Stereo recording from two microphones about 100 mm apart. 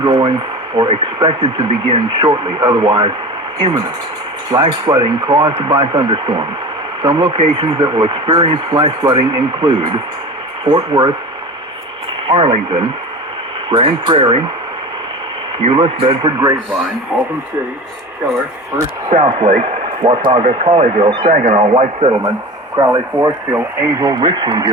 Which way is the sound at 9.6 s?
55° right (ahead or behind).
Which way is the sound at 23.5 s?
20° right (ahead or behind).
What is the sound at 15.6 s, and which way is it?
Speech, 85° right.